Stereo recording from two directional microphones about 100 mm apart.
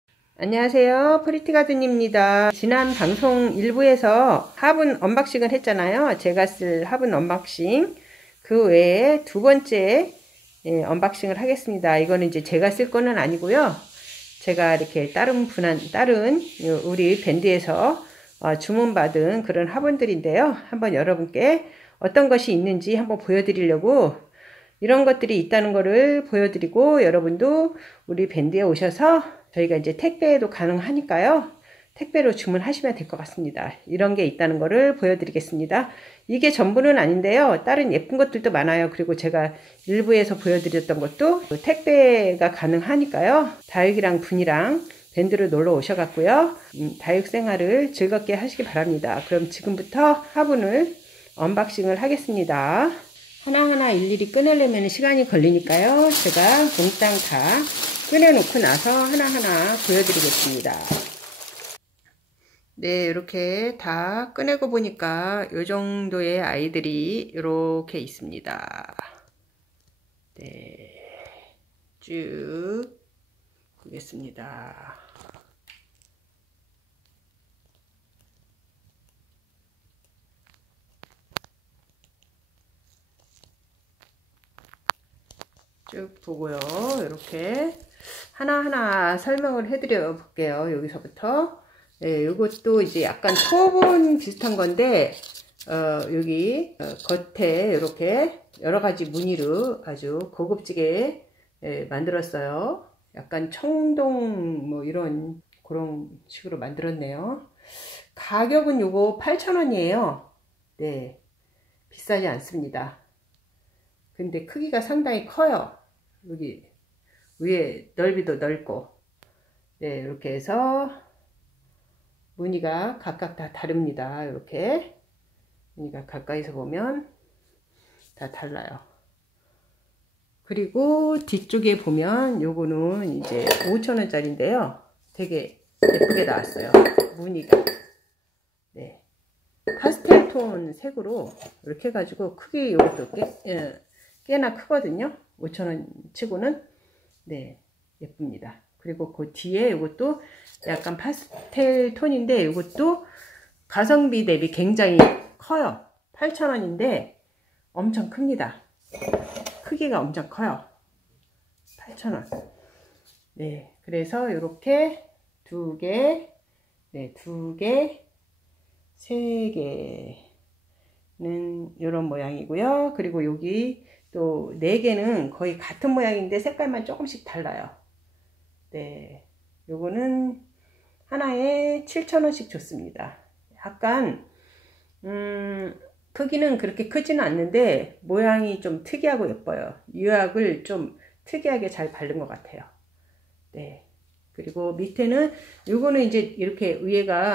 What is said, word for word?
안녕하세요, 프리티가든입니다. 지난 방송 일부에서 화분 언박싱을 했잖아요. 제가 쓸 화분 언박싱. 그 외에 두 번째 예, 언박싱을 하겠습니다. 이거는 이제 제가 쓸 거는 아니고요. 제가 이렇게 다른 분한, 다른 우리 밴드에서 어, 주문받은 그런 화분들인데요. 한번 여러분께 어떤 것이 있는지 한번 보여드리려고 이런 것들이 있다는 거를 보여드리고, 여러분도 우리 밴드에 오셔서 저희가 이제 택배도 가능하니까요. 택배로 주문하시면 될 것 같습니다. 이런 게 있다는 거를 보여드리겠습니다. 이게 전부는 아닌데요. 다른 예쁜 것들도 많아요. 그리고 제가 일부에서 보여드렸던 것도 택배가 가능하니까요. 다육이랑 분이랑 밴드로 놀러 오셔갖고요. 음, 다육 생활을 즐겁게 하시기 바랍니다. 그럼 지금부터 화분을 언박싱을 하겠습니다. 하나하나 일일이 꺼내려면 시간이 걸리니까요. 제가 몽땅 다 꺼내놓고 나서 하나하나 보여드리겠습니다. 네, 이렇게 다 꺼내고 보니까 이 정도의 아이들이 이렇게 있습니다. 네, 쭉 보겠습니다. 쭉 보고요. 이렇게 하나하나 설명을 해드려 볼게요. 여기서부터. 네, 이것도 이제 약간 토분 비슷한 건데, 어, 여기 어, 겉에 이렇게 여러 가지 무늬로 아주 고급지게 예, 만들었어요. 약간 청동 뭐 이런 그런 식으로 만들었네요. 가격은 요거 팔천 원이에요. 네, 비싸지 않습니다. 근데 크기가 상당히 커요. 여기 위에 넓이도 넓고. 네, 이렇게 해서 무늬가 각각 다 다릅니다. 이렇게 무늬가 가까이서 보면 다 달라요. 그리고 뒤쪽에 보면 요거는 이제 오천 원짜리인데요. 되게 예쁘게 나왔어요. 무늬가. 네, 파스텔 톤 색으로 이렇게 해가지고 크기 이것도 꽤, 예, 꽤나 크거든요. 오천 원 치고는. 네, 예쁩니다. 그리고 그 뒤에 이것도 약간 파스텔 톤인데 이것도 가성비 대비 굉장히 커요. 팔천 원인데 엄청 큽니다. 크기가 엄청 커요. 팔천 원. 네, 그래서 이렇게 두 개, 네, 두 개, 세 개는 이런 모양이고요. 그리고 여기 또 네 개는 거의 같은 모양인데 색깔만 조금씩 달라요. 네, 요거는 하나에 칠천 원씩 줬습니다. 약간 음, 크기는 그렇게 크지는 않는데 모양이 좀 특이하고 예뻐요. 유약을 좀 특이하게 잘 바른 것 같아요. 네, 그리고 밑에는 요거는 이제 이렇게 위에가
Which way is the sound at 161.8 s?
20° left (ahead or behind).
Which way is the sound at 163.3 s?
20° left (ahead or behind).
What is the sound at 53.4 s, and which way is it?
Speech, 90° left.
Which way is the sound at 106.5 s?
50° left (ahead or behind).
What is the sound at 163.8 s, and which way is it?
Speech, 5° left (ahead or behind).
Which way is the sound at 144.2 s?
25° left (ahead or behind).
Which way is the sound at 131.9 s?
45° left (ahead or behind).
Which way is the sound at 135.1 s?
30° left (ahead or behind).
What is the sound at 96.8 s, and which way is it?
Speech, 20° left (ahead or behind).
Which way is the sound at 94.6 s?
45° left (ahead or behind).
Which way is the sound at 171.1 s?
5° left (ahead or behind).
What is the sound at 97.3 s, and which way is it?
Speech, 35° left (ahead or behind).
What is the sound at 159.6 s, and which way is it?
Speech, 20° left (ahead or behind).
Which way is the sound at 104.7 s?
55° left (ahead or behind).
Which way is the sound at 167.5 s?
20° left (ahead or behind).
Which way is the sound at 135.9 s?
25° left (ahead or behind).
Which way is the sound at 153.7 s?
20° left (ahead or behind).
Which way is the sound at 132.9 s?
35° left (ahead or behind).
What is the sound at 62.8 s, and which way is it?
Speech, 30° left (ahead or behind).